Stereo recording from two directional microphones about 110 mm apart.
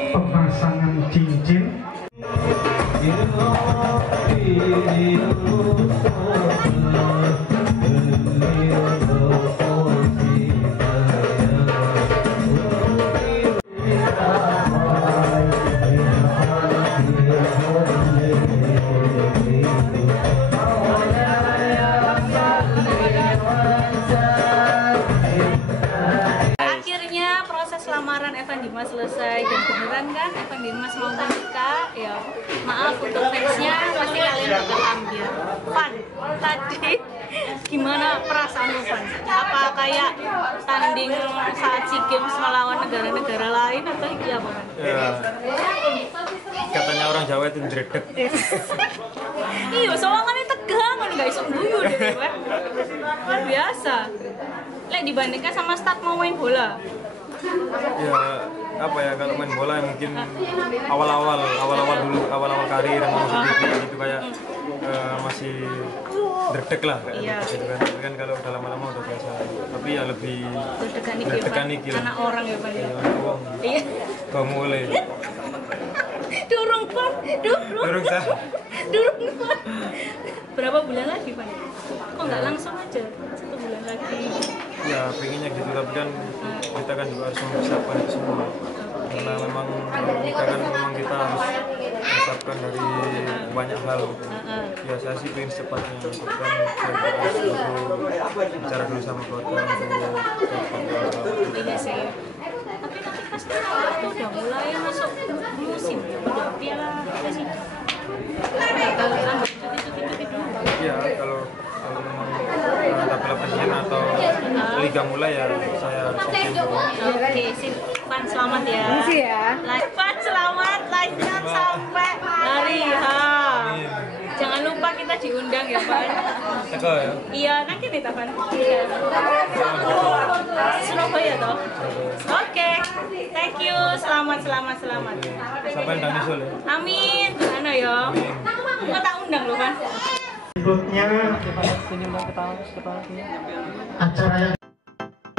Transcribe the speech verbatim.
pemasangan cincin. Lamaran Evan Dimas selesai dan beneran kan Evan Dimas mau menikah. Ya maaf untuk fansnya, pasti kalian bakal ambil. Van, tadi gimana perasaan Van? Apa kayak tanding saat SEA Games melawan negara-negara lain atau apa kan? Ya, katanya orang Jawa itu dredeg. Iya, soalnya tegang kan nggak iso guyu deh, luar biasa. Lek dibandingkan sama start mau main bola. Ya apa ya, kalau main bola mungkin awal-awal awal-awal dulu awal-awal karir masuk T V gitu kayak uh, masih dredeg lah kayak iya. Gitu kan. Tapi kan kalau udah lama-lama udah biasa. Tapi ya lebih deg-degan iki anak orang ya Pak. Iya. Kau mulai. Durung Pak, durung. Durung sah. Durung Pak. Berapa bulan lagi Pak? Kok nggak langsung aja? Satu bulan lagi. Ya pengennya gitu, tapi kan kita kan juga harus mempersiapkan itu semua karena memang kita kan memang kita harus mempersiapkan dari banyak hal gitu. Ya saya sih pengen secepatnya untuk kan saya harus dulu bicara dulu sama keluarga untuk iya sih. Tapi nanti pasti itu udah mulai masuk musim udah piala presiden bakal ambil cuti-cuti dulu. Iya kalau kalau memang tabel presiden atau liga mulai ya saya harus izin dulu. Oke, sip. Van selamat ya. Makasih ya. Van selamat lancar sampai hari H. Jangan lupa kita diundang ya Van. Teko ya. Iya, nanti nih Van. Iya. Surabaya toh. Oke. Thank you. Selamat selamat selamat. Sampai undang nyusul ya. Amin. Gimana ya? Kok tak undang loh Van. Berikutnya acara yang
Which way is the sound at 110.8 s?
10° left (ahead or behind).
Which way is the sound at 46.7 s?
5° left (ahead or behind).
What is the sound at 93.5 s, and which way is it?
Speech, 10° left (ahead or behind).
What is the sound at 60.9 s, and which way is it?
A woman's voice, 5° left (ahead or behind).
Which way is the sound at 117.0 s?
Centre (ahead or behind).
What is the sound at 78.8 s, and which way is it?
Speech, centre (ahead or behind).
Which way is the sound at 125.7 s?
15° left (ahead or behind).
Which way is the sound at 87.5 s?
5° left (ahead or behind).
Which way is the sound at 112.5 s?
10° left (ahead or behind).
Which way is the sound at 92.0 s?
Centre (ahead or behind).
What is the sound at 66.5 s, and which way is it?
Speech, 5° left (ahead or behind).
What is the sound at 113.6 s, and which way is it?
Speech, 5° left (ahead or behind).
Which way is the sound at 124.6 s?
Centre (ahead or behind).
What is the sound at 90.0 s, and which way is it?
Speech, 5° left (ahead or behind).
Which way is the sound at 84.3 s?
5° left (ahead or behind).